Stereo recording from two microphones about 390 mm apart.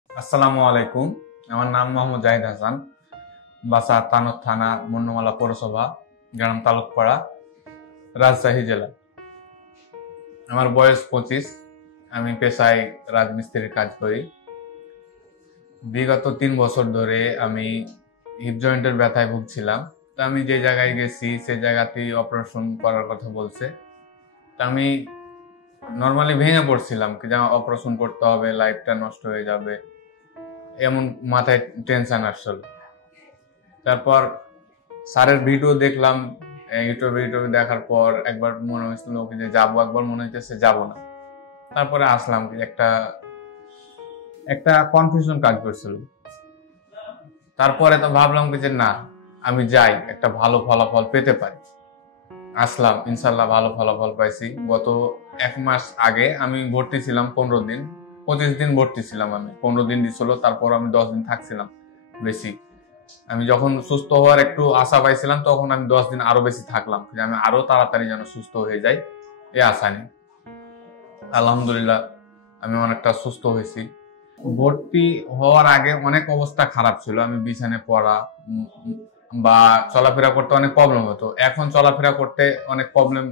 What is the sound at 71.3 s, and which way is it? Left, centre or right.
Speech, left.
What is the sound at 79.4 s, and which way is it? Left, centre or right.
Speech, left.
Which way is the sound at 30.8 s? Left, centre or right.
Left.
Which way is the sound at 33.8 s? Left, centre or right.
Left.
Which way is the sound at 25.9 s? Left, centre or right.
Left.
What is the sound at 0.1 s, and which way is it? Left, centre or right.
Speech, left.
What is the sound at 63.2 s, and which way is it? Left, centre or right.
Speech, left.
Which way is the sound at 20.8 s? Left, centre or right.
Left.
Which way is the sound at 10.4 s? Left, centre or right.
Left.